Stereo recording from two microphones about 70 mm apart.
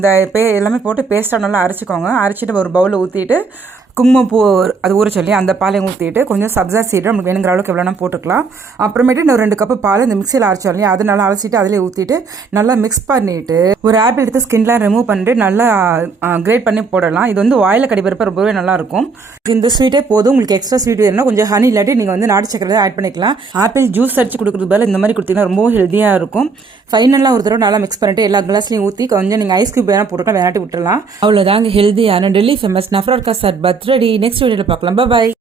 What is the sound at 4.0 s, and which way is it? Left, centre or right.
Speech, centre.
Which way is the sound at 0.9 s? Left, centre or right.
Right.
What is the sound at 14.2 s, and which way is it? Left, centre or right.
Speech, right.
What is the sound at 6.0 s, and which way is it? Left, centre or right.
Speech, right.